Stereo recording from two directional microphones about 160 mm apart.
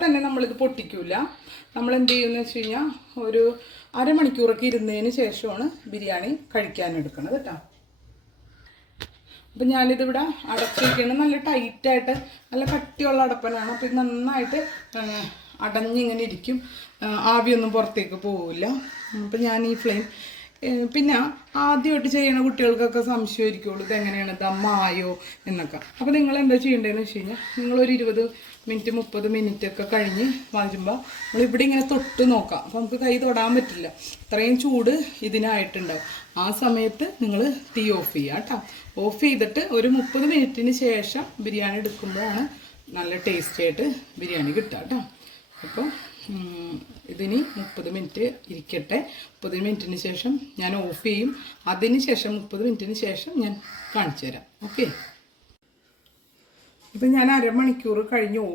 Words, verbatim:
തന്നെ നമ്മളിത് പൊട്ടിക്കില്ല. നമ്മൾ എന്ത് ചെയ്യുമെന്ന് വെച്ച് കഴിഞ്ഞാൽ ഒരു അരമണിക്കൂറൊക്കെ ഇരുന്നതിന് ശേഷമാണ് ബിരിയാണി കഴിക്കാനെടുക്കുന്നത് കേട്ടോ. അപ്പം ഞാനിതിവിടെ അടച്ച് വയ്ക്കുന്നത് നല്ല ടൈറ്റായിട്ട് നല്ല കട്ടിയുള്ള അടപ്പനാണ്. അപ്പം ഇത് നന്നായിട്ട് അടഞ്ഞിങ്ങനെ ഇരിക്കും, ആവിയൊന്നും പുറത്തേക്ക് പോവില്ല. അപ്പം ഞാൻ ഈ ഫ്ലെയിം പിന്നെ ആദ്യമായിട്ട് ചെയ്യുന്ന കുട്ടികൾക്കൊക്കെ സംശയമായിരിക്കുള്ളൂ ഇതെങ്ങനെയാണ് ദമ്മായോ എന്നൊക്കെ. അപ്പോൾ നിങ്ങൾ എന്താ ചെയ്യേണ്ടതെന്ന് വെച്ച് കഴിഞ്ഞാൽ നിങ്ങളൊരു ഇരുപത് മിനിറ്റ് മുപ്പത് മിനിറ്റ് ഒക്കെ കഴിഞ്ഞ് വാങ്ങുമ്പോൾ നമ്മളിവിടെ ഇങ്ങനെ തൊട്ട് നോക്കാം. അപ്പോൾ നമുക്ക് കൈ തൊടാൻ പറ്റില്ല, അത്രയും ചൂട് ഇതിനായിട്ടുണ്ടാവും. ആ സമയത്ത് നിങ്ങൾ തീ ഓഫ് ചെയ്യുക കേട്ടോ. ഓഫ് ചെയ്തിട്ട് ഒരു മുപ്പത് മിനിറ്റിന് ശേഷം ബിരിയാണി എടുക്കുമ്പോഴാണ് നല്ല ടേസ്റ്റായിട്ട് ബിരിയാണി കിട്ടുക കേട്ടോ. അപ്പോൾ ഇതിന് മുപ്പത് മിനിറ്റ് ഇരിക്കട്ടെ. മുപ്പത് മിനിറ്റിന് ശേഷം ഞാൻ ഓഫ് ചെയ്യും. അതിന് ശേഷം മുപ്പത് മിനിറ്റിന് ശേഷം ഞാൻ കാണിച്ചു തരാം. ഓക്കെ, ഇപ്പം ഞാൻ അരമണിക്കൂർ കഴിഞ്ഞ്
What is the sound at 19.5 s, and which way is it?
Speech, 50° left (ahead or behind).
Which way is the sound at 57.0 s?
50° left (ahead or behind).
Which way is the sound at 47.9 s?
60° left (ahead or behind).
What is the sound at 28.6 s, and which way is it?
Speech, 65° left (ahead or behind).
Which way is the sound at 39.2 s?
60° left (ahead or behind).